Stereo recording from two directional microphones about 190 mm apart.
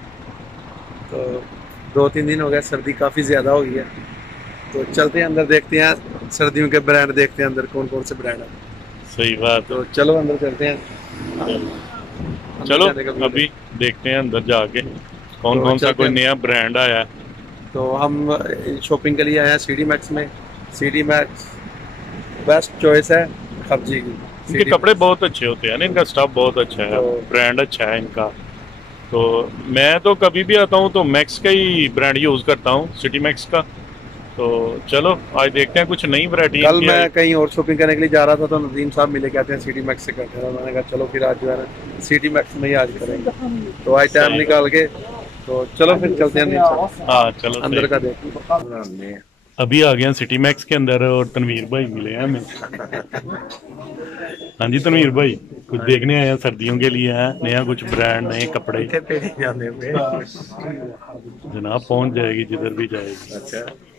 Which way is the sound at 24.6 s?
Centre (ahead or behind).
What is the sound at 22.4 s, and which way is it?
Speech, 15° right (ahead or behind).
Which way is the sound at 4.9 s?
10° right (ahead or behind).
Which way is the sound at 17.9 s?
20° right (ahead or behind).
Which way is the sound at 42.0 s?
10° right (ahead or behind).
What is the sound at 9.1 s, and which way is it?
Speech, 5° left (ahead or behind).